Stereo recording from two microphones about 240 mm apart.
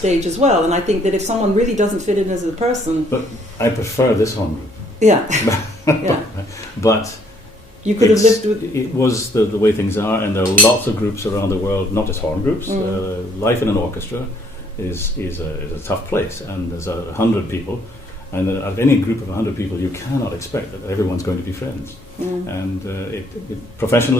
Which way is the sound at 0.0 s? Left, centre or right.
Right.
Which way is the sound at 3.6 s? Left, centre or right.
Centre.